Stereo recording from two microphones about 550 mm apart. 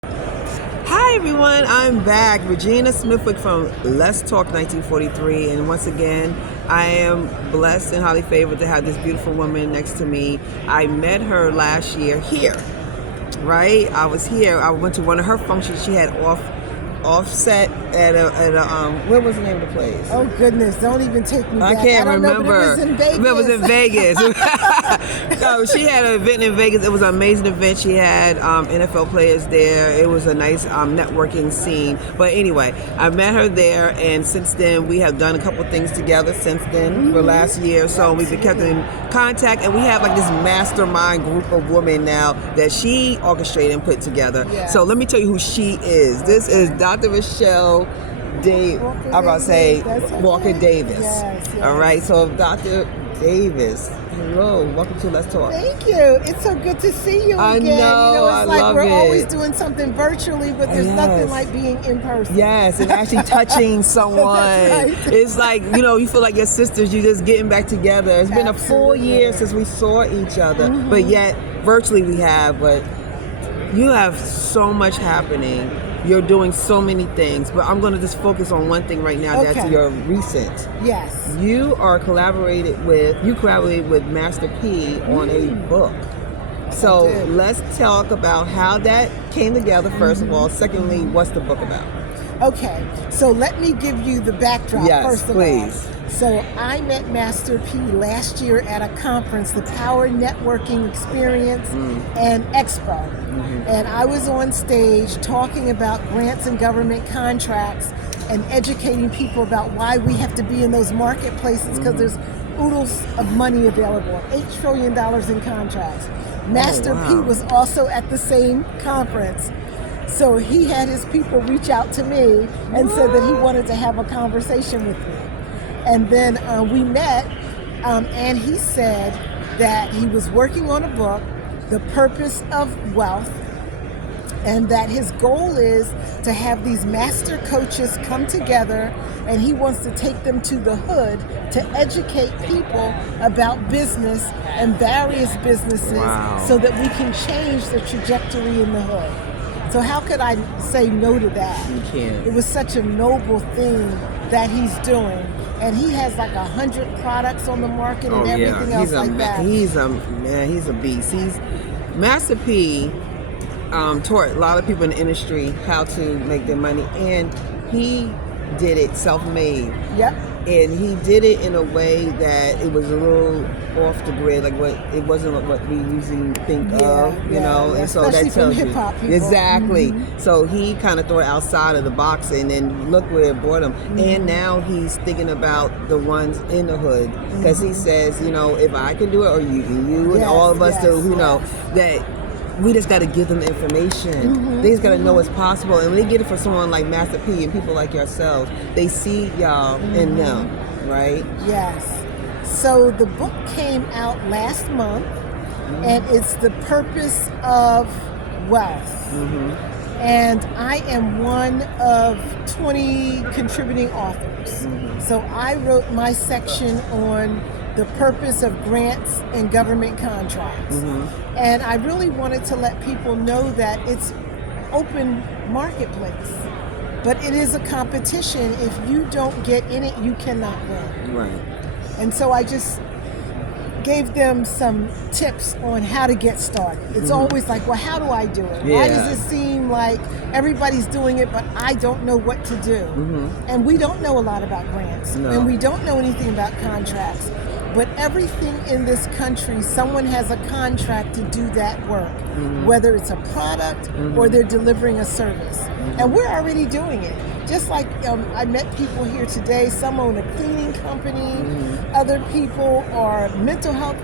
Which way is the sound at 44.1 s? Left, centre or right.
Left.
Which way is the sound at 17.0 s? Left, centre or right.
Left.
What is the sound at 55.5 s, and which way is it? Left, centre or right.
A woman's voice, left.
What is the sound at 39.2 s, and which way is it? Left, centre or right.
A man's voice, left.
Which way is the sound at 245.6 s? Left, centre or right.
Left.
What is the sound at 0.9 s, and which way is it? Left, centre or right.
Speech, left.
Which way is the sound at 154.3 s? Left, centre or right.
Left.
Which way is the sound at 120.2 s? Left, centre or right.
Left.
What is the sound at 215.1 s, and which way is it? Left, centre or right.
A woman's voice, left.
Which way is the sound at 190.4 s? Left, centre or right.
Left.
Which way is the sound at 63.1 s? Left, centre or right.
Left.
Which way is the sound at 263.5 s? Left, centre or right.
Left.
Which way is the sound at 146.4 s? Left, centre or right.
Left.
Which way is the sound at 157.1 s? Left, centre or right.
Left.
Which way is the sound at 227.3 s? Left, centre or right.
Left.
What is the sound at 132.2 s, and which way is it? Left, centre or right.
Speech, left.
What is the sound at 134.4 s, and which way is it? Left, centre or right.
Speech, left.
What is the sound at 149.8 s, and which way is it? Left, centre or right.
Speech, left.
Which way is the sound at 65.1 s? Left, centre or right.
Left.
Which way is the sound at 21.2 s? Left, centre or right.
Left.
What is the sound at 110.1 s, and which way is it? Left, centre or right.
Speech, left.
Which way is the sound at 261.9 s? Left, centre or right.
Left.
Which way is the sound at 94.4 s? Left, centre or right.
Left.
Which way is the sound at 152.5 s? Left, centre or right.
Left.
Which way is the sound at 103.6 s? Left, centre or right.
Left.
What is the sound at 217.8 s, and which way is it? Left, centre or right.
A woman's voice, left.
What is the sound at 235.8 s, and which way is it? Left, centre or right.
A woman's voice, left.